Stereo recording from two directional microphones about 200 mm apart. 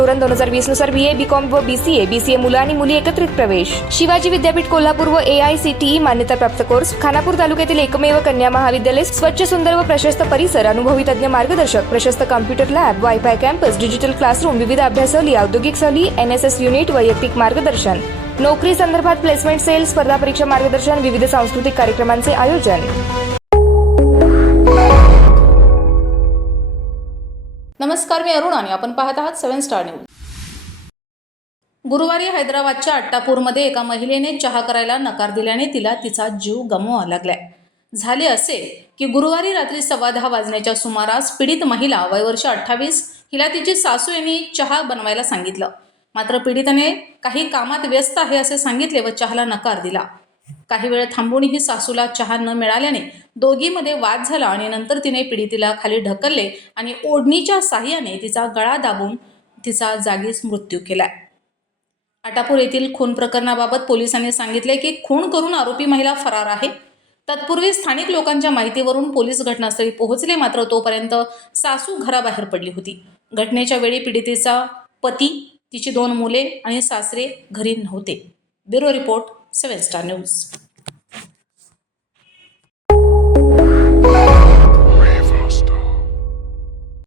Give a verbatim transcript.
धोरण दोन हजार वीस नुसार बी ए, बी कॉम व बी सी ए, बी सी ए मुलं आणि मुली एकत्रित प्रवेश. शिवाजी विद्यापीठ कोल्हापूर व ए आय सी टी ई मान्यताप्राप्त कोर्स. खानापूर तालुक्यातील एकमेव कन्या महाविद्यालय. स्वच्छ, सुंदर व प्रशस्त परिसर, अनुभवी तज्ञ मार्गदर्शक, प्रशस्त computer lab, wifi campus, digital classroom, विविध अभ्यास सहली, औद्योगिक सहली, एन एस एस युनिट, वैयक्तिक मार्गदर्शन, नोकरी संदर्भात प्लेसमेंट सेल, स्पर्धा परीक्षा मार्गदर्शन, विविध सांस्कृतिक कार्यक्रमांचे आयोजन. नमस्कार, मी अरुण आणि आपण पाहत आहात सेवन स्टार न्यूज. गुरुवारी हैदराबादच्या अट्टापूरमध्ये एका महिलेने चहा करायला नकार दिल्याने तिला तिचा जीव गमवावा लागलाय. झाले असे की गुरुवारी रात्री सव्वा दहा वाजण्याच्या सुमारास पीडित महिला वयवर्ष अठ्ठावीस हिला तिची सासू यांनी चहा बनवायला सांगितलं. मात्र पीडिताने काही कामात व्यस्त आहे असे सांगितले व चहाला नकार दिला. काही वेळ थांबूनही सासूला चहा न मिळाल्याने दोघीमध्ये वाद झाला आणि नंतर तिने पीडितीला खाली ढकलले आणि ओढणीच्या साह्याने तिचा गळा दाबून तिचा जागीच मृत्यू केलाय. अट्टापूर येथील खून प्रकरणाबाबत पोलिसांनी सांगितले की खून करून आरोपी महिला फरार आहे. तत्पूर्वी स्थानिक लोकांच्या माहितीवरून पोलीस घटनास्थळी पोहोचले. मात्र तोपर्यंत सासू घराबाहेर पडली होती. घटनेच्या वेळी पीडितेचा पती, तिची दोन मुले आणि सासरे घरी नव्हते. ब्युरो रिपोर्ट, सेवन स्टार न्यूज.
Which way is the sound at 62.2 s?
30° left (ahead or behind).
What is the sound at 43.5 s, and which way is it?
A woman's voice, 25° left (ahead or behind).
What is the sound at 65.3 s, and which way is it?
A woman's voice, 25° left (ahead or behind).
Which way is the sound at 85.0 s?
Centre (ahead or behind).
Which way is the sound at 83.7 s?
55° right (ahead or behind).